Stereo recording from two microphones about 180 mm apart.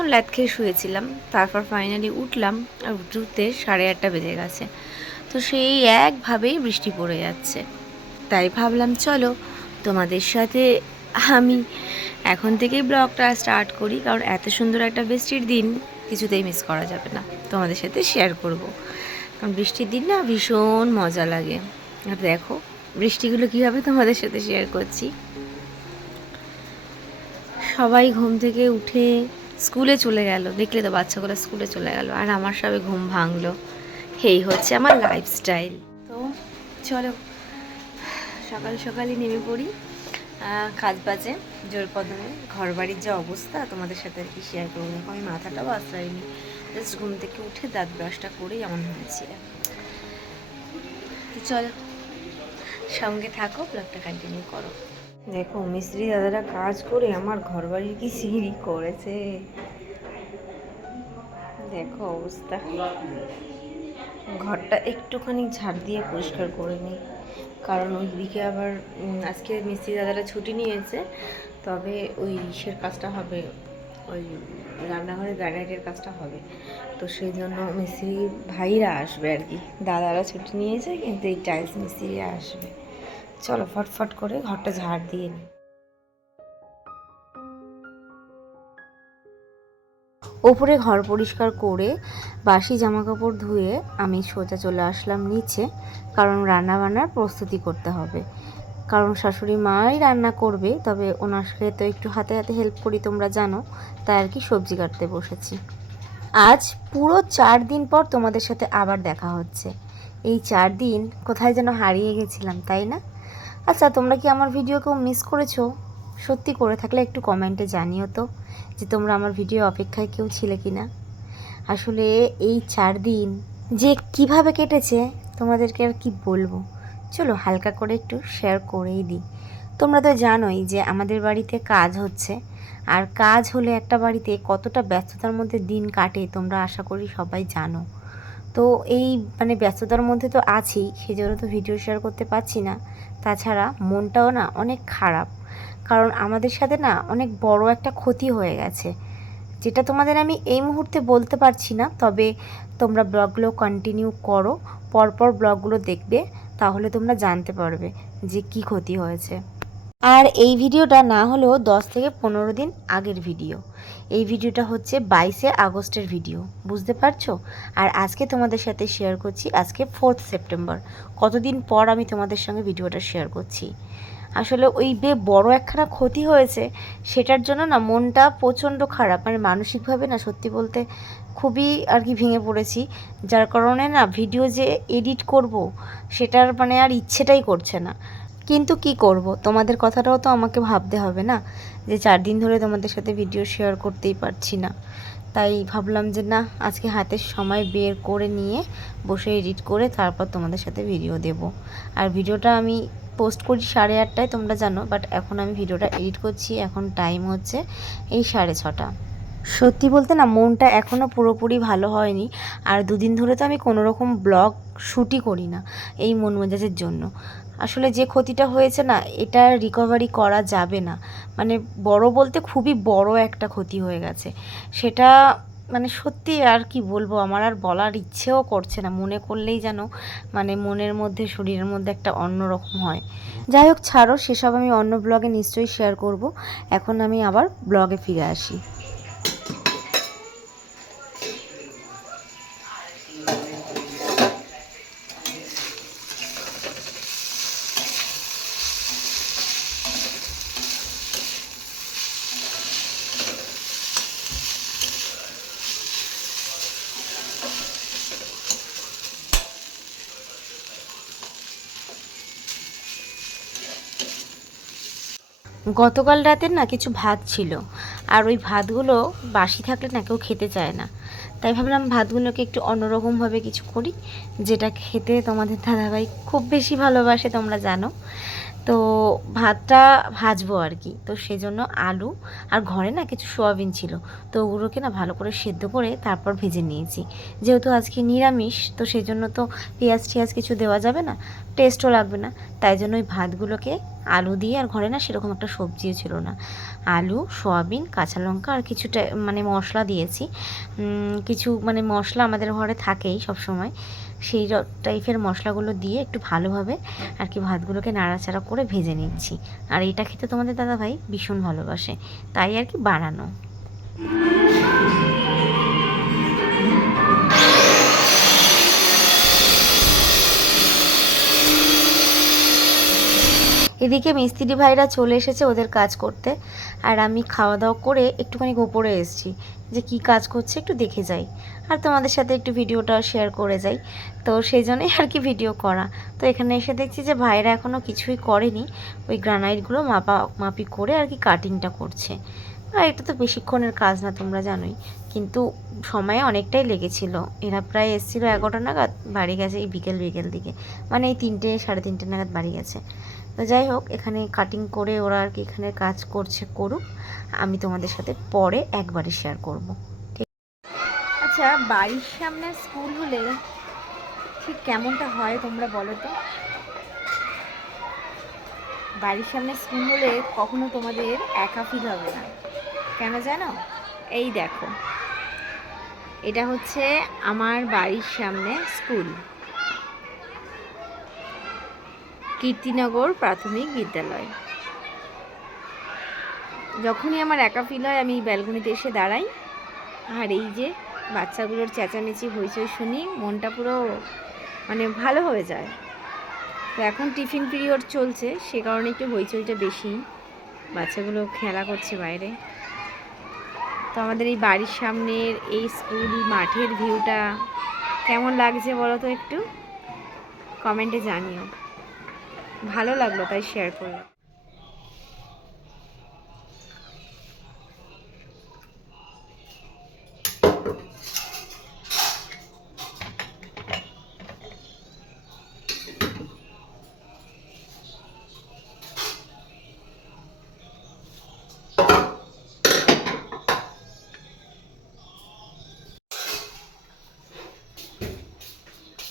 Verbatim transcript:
ল্যাদ খেয়ে শুয়েছিলাম, তারপর ফাইনালি উঠলাম, আর উঠতে সাড়ে আটটা বেজে গেছে। তো সেই একভাবেই বৃষ্টি পড়ে যাচ্ছে, তাই ভাবলাম চলো তোমাদের সাথে আমি এখন থেকেই ব্লগটা স্টার্ট করি, কারণ এত সুন্দর একটা বৃষ্টির দিন কিছুতেই মিস করা যাবে না, তোমাদের সাথে শেয়ার করব। কারণ বৃষ্টির দিন না ভীষণ মজা লাগে। আর দেখো বৃষ্টিগুলো কীভাবে তোমাদের সাথে শেয়ার করছি। সবাই ঘুম থেকে উঠে স্কুলে চলে গেল, দেখলে তো বাচ্চাগুলো স্কুলে চলে গেল, আর আমার সবে ঘুম ভাঙলো। এই হচ্ছে আমার লাইফস্টাইল। তো চলো সকাল সকালই নেমে পড়ি কাজ বাজে জোর কদমে। ঘর বাড়ির যা অবস্থা তোমাদের সাথে আর কি শেয়ার করবো। দেখো আমি মাথাটাও আশ্রয়নি, জাস্ট ঘুম থেকে উঠে দাঁত ব্রাশটা করেই এমন হয়েছি। তো চলো সঙ্গে থাকো, ব্লগটা কন্টিনিউ করো। দেখো মিস্ত্রি দাদারা কাজ করে আমার ঘর বাড়ির কি সিঁড়ি করেছে, দেখো অবস্থা। ঘরটা একটুখানি ঝাড় দিয়ে পরিষ্কার করে নিই, কারণ ওইদিকে আবার আজকে মিস্ত্রি দাদারা ছুটি নিয়েছে, তবে ওই ইসের কাজটা হবে, ওই রান্নাঘরের গ্রানাইটের কাজটা হবে। তো সেই জন্য মিস্ত্রি ভাইরা আসবে আর কি, দাদারা ছুটি নিয়েছে, কিন্তু এই টাইলস মিস্ত্রিরা আসবে। চলো ফটফট করে ঘরটা ঝাড় দিয়ে নিই। ওপরে ঘর পরিষ্কার করে বাসি জামা কাপড় ধুয়ে আমি সোজা চলে আসলাম নিচে, কারণ রান্না বান্নার প্রস্তুতি করতে হবে। কারণ শাশুড়ি মাই রান্না করবে, তবে ওনাকে তো একটু হাতে হাতে হেল্প করি তোমরা জানো, তাই আর কি সবজি কাটতে বসেছি। আজ পুরো চার দিন পর তোমাদের সাথে আবার দেখা হচ্ছে। এই চার দিন কোথায় যেন হারিয়ে গেছিলাম, তাই না? আচ্ছা তোমরা কি আমার ভিডিও কেউ মিস করেছো? সত্যি করে থাকলে একটু কমেন্টে জানিও তো, যে তোমরা আমার ভিডিও অপেক্ষায় কেউ ছিলে কি না। আসলে এই চার দিন যে কিভাবে কেটেছে তোমাদেরকে আর কি বলবো, চলো হালকা করে একটু শেয়ার করেই দিই। তোমরা তো জানোই যে আমাদের বাড়িতে কাজ হচ্ছে, আর কাজ হলে একটা বাড়িতে কতটা ব্যস্ততার মধ্যে দিন কাটে তোমরা আশা করি সবাই জানো। তো এই মানে ব্যস্ততার মধ্যে তো আছেই, সেজন্য তো ভিডিও শেয়ার করতে পারছি না। তাছাড়া মনটাও না অনেক খারাপ, কারণ আমাদের সাথে না অনেক বড় একটা ক্ষতি হয়ে গেছে, যেটা তোমাদের আমি এই মুহূর্তে বলতে পারছি না। তবে তোমরা ব্লগগুলো কন্টিনিউ করো, পরপর ব্লগগুলো দেখবে, তাহলে তোমরা জানতে পারবে যে কি ক্ষতি হয়েছে। আর এই ভিডিওটা না হলেও দশ থেকে পনেরো দিন আগের ভিডিও। এই ভিডিওটা হচ্ছে বাইশে আগস্টের ভিডিও, বুঝতে পারছো? আর আজকে তোমাদের সাথে শেয়ার করছি আজকে ফোর্থ সেপ্টেম্বর। কতদিন পর আমি তোমাদের সঙ্গে ভিডিওটা শেয়ার করছি। আসলে ওই বে বড় একখানা ক্ষতি হয়েছে, সেটার জন্য না মনটা প্রচণ্ড খারাপ, মানে মানসিকভাবে না সত্যি বলতে খুবই আর কি ভেঙে পড়েছি, যার কারণে না ভিডিও যে এডিট করব সেটার মানে আর ইচ্ছেটাই করছে না। কিন্তু কি করব, তোমাদের কথাটাও তো আমাকে ভাবতে হবে না, যে চার দিন ধরে তোমাদের সাথে ভিডিও শেয়ার করতেই পারছি না। তাই ভাবলাম যে না, আজকে হাতের সময় বের করে নিয়ে বসে এডিট করে তারপর তোমাদের সাথে ভিডিও দেব। আর ভিডিওটা আমি পোস্ট করি সাড়ে আটটায় তোমরা জানো, বাট এখন আমি ভিডিওটা এডিট করছি, এখন টাইম হচ্ছে এই সাড়ে ছটা। সত্যি বলতে না মনটা এখনও পুরোপুরি ভালো হয়নি, আর দুদিন ধরে তো আমি কোনো রকম ব্লগ শ্যুটই করি না এই মন মেজাজের জন্য। আসলে যে ক্ষতিটা হয়েছে না, এটা রিকভারি করা যাবে না, মানে বড় বলতে খুবই বড় একটা ক্ষতি হয়ে গেছে। সেটা মানে সত্যি আর কি বলবো, আমার আর বলার ইচ্ছেও করছে না, মনে করলেই যেন মানে মনের মধ্যে শরীরের মধ্যে একটা অন্যরকম হয়। যাই হোক ছাড়ো, সেসব আমি অন্য ব্লগে নিশ্চয়ই শেয়ার করব। এখন আমি আবার ব্লগে ফিরে আসি। গতকাল রাতের না কিছু ভাত ছিল, আর ওই ভাতগুলো বাসি থাকলে না কেউ খেতে চায় না, তাই ভাবলাম ভাতগুলোকে একটু অন্যরকমভাবে কিছু করি, যেটা খেতে তোমাদের দাদাভাই খুব বেশি ভালোবাসে তোমরা জানো। তো ভাতটা ভাজবো আর কি, তো সেই জন্য আলু আর ঘরে না কিছু সোয়াবিন ছিল, তো ওগুলোকে না ভালো করে সেদ্ধ করে তারপর ভেজে নিয়েছি। যেহেতু আজকে নিরামিষ, তো সেই জন্য তো পেঁয়াজ টিয়াজ কিছু দেওয়া যাবে না, টেস্টও লাগবে না, তাই জন্য ওই ভাতগুলোকে আলু দিয়ে, আর ঘরে না সেরকম একটা সবজিও ছিল না, আলু সোয়াবিন কাঁচা লঙ্কা আর কিছুটা মানে মশলা দিয়েছি, কিছু মানে মশলা আমাদের ঘরে থাকেই সব সময়, সেই টাইপের মশলাগুলো দিয়ে একটু ভালোভাবে আর কি ভাতগুলোকে নাড়াচাড়া করে ভেজে নিচ্ছি। আর এটা খেতে তোমাদের দাদাভাই ভীষণ ভালোবাসে, তাই আর কি বানানো। এদিকে মিস্ত্রি ভাইরা চলে এসেছে ওদের কাজ করতে, আর আমি খাওয়া দাওয়া করে একটুখানি ওপরে এসেছি যে কি কাজ করছে একটু দেখে যাই, আর তোমাদের সাথে একটু ভিডিওটা শেয়ার করে যাই, তো সেই জন্যই আর কি ভিডিও করা। তো এখানে এসে দেখছি যে ভাইরা এখনও কিছুই করেনি, ওই গ্রানাইটগুলো মাপা মাপি করে আর কি কাটিংটা করছে। আর এটা তো বেশিক্ষণের কাজ না তোমরা জানোই, কিন্তু সময়ে অনেকটাই লেগেছিল। এরা প্রায় এসেছিলো এগারোটা নাগাদ, বাড়ি গেছে এই বিকেল বিকেল দিকে, মানে এই তিনটে সাড়ে তিনটে নাগাদ বাড়ি গেছে। তো যাই হোক, এখানে কাটিং করে ওরা আর কি এখানে কাজ করছে, করুক, আমি তোমাদের সাথে পরে একবারে শেয়ার করব। ঠিক আচ্ছা, বাড়ির সামনে স্কুল হলে ঠিক কেমনটা হয় তোমরা বলো তো? বাড়ির সামনে স্কুল হলে কখনো তোমাদের একা ফিল হবে না, কেন জানো? এই দেখো, এটা হচ্ছে আমার বাড়ির সামনে স্কুল, কীর্তিনগর প্রাথমিক বিদ্যালয়। যখনই আমার একা ফিল হয় আমি ব্যালকনিতে এসে দাঁড়াই, আর এই যে বাচ্চাগুলোর চেঁচামেচি হইচই শুনি, মনটা পুরো মানে ভালো হয়ে যায়। তো এখন টিফিন পিরিয়ড চলছে, সে কারণে একটু হইচইটা বেশি, বাচ্চাগুলো খেলা করছে বাইরে। তো আমাদের এই বাড়ির সামনের এই স্কুল মাঠের ভিউটা কেমন লাগছে বলো তো, একটু কমেন্টে জানিও। ভালো লাগলো তাই শেয়ার করলাম।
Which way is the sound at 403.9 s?
5° left (ahead or behind).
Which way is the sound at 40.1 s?
5° right (ahead or behind).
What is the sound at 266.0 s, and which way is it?
A woman's voice, 5° right (ahead or behind).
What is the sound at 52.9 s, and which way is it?
A woman's voice, centre (ahead or behind).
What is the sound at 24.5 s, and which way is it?
Speech, 20° right (ahead or behind).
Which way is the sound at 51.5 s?
10° right (ahead or behind).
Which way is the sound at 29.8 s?
10° left (ahead or behind).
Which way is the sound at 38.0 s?
Centre (ahead or behind).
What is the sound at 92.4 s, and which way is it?
A woman's voice, 20° right (ahead or behind).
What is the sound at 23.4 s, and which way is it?
Speech, 10° right (ahead or behind).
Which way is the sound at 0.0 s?
5° left (ahead or behind).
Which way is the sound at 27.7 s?
15° right (ahead or behind).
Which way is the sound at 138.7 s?
15° right (ahead or behind).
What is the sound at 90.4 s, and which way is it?
Speech, 20° right (ahead or behind).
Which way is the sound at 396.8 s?
Centre (ahead or behind).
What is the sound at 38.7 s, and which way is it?
Speech, 5° right (ahead or behind).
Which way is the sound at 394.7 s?
5° right (ahead or behind).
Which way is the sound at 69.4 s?
5° right (ahead or behind).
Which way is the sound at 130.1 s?
10° right (ahead or behind).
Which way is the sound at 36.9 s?
5° right (ahead or behind).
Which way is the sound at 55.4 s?
Centre (ahead or behind).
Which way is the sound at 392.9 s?
5° right (ahead or behind).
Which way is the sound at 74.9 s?
5° right (ahead or behind).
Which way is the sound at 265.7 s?
20° right (ahead or behind).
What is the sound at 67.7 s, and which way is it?
A woman's voice, centre (ahead or behind).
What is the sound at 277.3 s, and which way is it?
Speech, 5° right (ahead or behind).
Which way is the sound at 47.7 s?
Centre (ahead or behind).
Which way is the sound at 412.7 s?
5° right (ahead or behind).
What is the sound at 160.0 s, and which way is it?
A woman's voice, 30° right (ahead or behind).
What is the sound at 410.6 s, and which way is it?
Speech, 5° right (ahead or behind).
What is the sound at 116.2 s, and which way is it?
A woman's voice, 20° right (ahead or behind).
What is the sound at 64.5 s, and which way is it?
A woman's voice, 5° left (ahead or behind).